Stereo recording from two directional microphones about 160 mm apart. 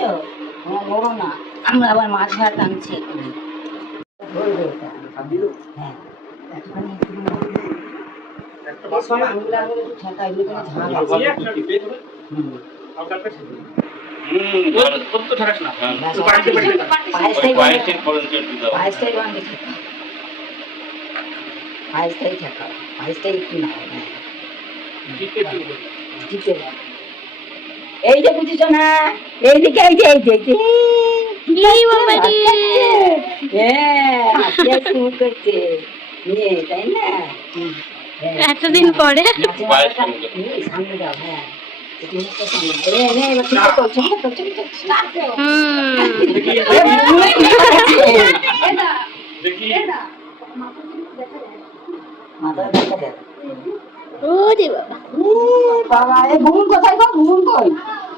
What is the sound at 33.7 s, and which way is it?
Speech, 25° left (ahead or behind).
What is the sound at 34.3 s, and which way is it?
Speech, 15° left (ahead or behind).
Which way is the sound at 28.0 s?
20° left (ahead or behind).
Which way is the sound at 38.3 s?
15° left (ahead or behind).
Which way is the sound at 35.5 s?
25° left (ahead or behind).